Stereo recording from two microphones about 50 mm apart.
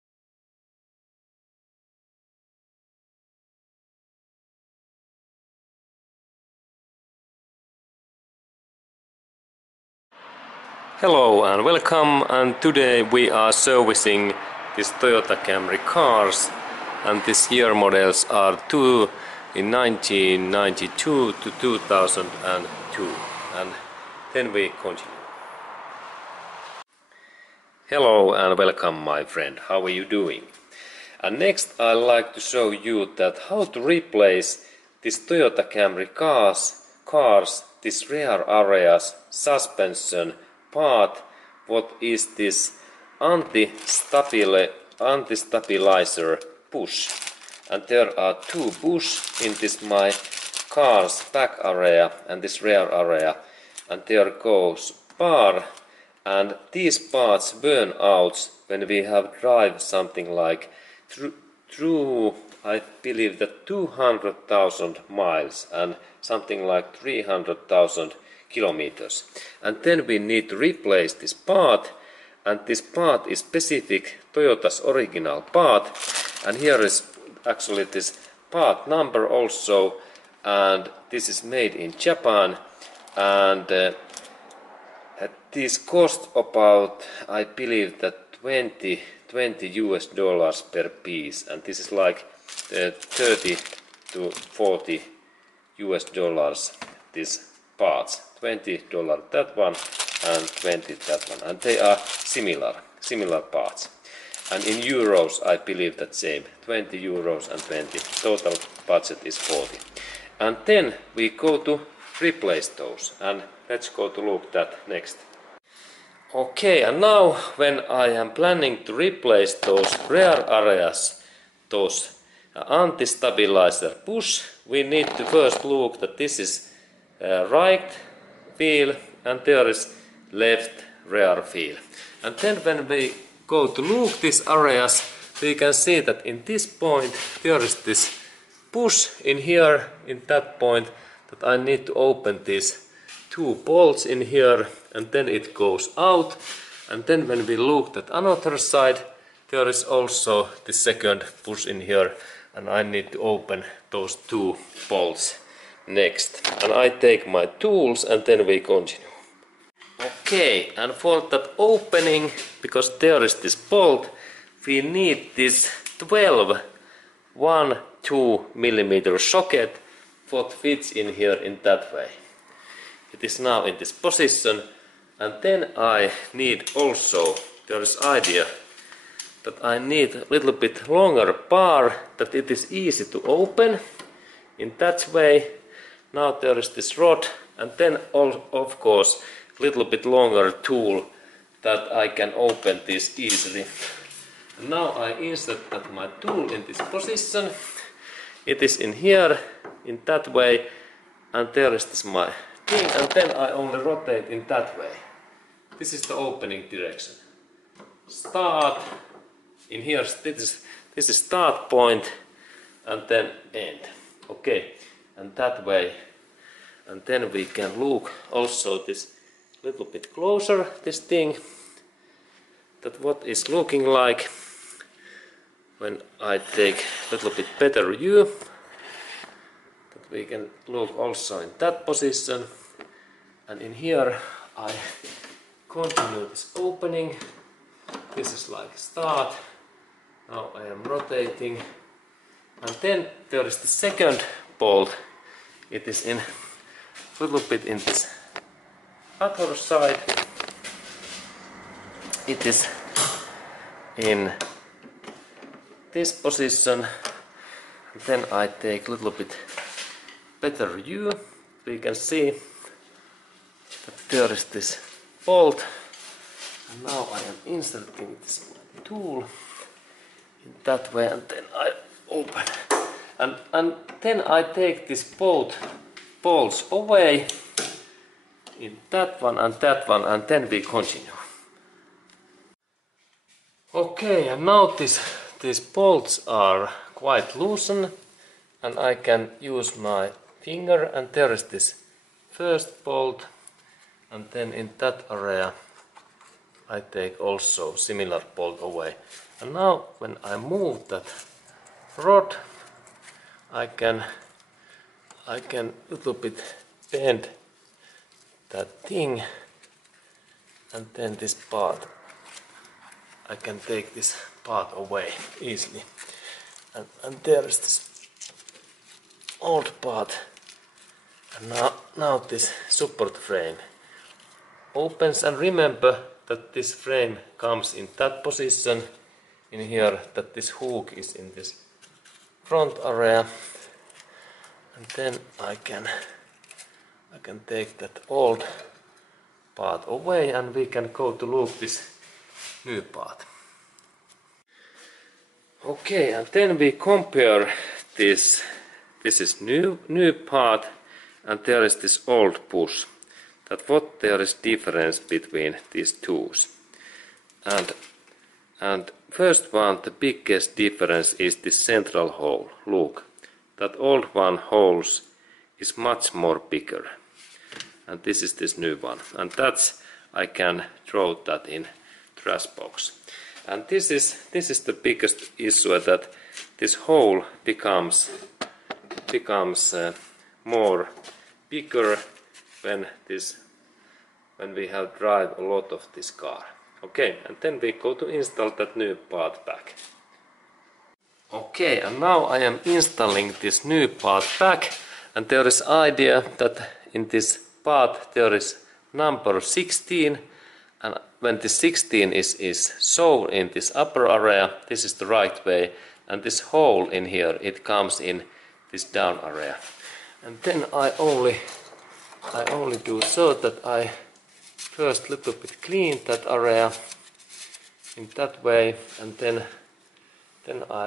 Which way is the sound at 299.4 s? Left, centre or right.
Right.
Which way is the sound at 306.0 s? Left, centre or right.
Right.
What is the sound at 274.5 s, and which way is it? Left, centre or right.
Speech, left.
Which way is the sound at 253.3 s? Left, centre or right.
Centre.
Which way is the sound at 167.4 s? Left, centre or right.
Centre.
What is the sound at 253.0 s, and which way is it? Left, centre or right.
Creak, centre.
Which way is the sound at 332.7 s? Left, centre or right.
Right.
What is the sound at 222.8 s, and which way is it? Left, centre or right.
Speech, centre.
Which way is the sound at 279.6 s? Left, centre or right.
Left.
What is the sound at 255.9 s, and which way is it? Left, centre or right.
Speech, centre.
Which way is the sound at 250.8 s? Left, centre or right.
Centre.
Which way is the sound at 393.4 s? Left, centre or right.
Right.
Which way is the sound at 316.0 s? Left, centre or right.
Right.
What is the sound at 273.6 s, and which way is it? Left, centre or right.
Speech, centre.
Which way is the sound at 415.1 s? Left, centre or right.
Centre.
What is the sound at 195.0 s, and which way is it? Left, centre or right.
Speech, centre.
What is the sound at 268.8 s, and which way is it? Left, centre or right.
Speech, centre.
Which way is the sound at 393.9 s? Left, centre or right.
Centre.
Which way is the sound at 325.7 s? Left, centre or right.
Centre.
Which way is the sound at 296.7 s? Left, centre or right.
Right.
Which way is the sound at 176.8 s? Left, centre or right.
Left.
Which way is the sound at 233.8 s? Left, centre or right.
Centre.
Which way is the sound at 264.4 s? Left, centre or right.
Centre.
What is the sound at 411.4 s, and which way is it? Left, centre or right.
Stir, centre.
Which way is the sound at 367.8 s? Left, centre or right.
Right.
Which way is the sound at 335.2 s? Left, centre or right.
Right.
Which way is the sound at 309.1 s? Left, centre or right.
Right.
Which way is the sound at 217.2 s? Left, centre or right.
Centre.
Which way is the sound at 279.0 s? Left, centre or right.
Centre.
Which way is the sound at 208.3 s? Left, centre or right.
Centre.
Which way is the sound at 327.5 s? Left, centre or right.
Centre.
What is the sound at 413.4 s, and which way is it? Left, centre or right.
Speech, right.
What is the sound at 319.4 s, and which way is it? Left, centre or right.
Speech, right.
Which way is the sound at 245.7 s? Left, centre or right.
Centre.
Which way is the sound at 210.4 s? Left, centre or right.
Left.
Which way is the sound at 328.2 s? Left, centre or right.
Right.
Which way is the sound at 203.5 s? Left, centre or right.
Centre.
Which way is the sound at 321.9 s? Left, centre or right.
Right.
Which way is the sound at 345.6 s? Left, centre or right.
Centre.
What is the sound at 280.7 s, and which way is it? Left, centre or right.
Speech, left.